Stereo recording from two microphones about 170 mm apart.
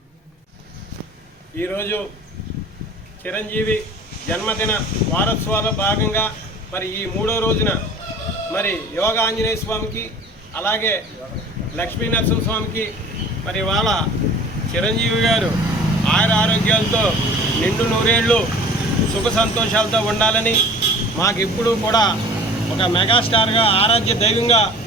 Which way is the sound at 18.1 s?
5° left (ahead or behind).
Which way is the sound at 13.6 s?
Centre (ahead or behind).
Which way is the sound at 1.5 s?
10° left (ahead or behind).